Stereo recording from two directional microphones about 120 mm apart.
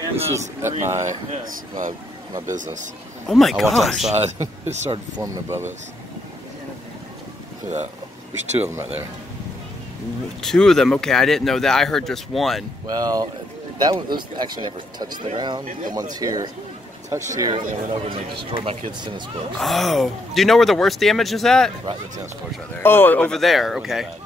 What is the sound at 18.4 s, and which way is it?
Speech, 55° right (ahead or behind).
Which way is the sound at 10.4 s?
5° left (ahead or behind).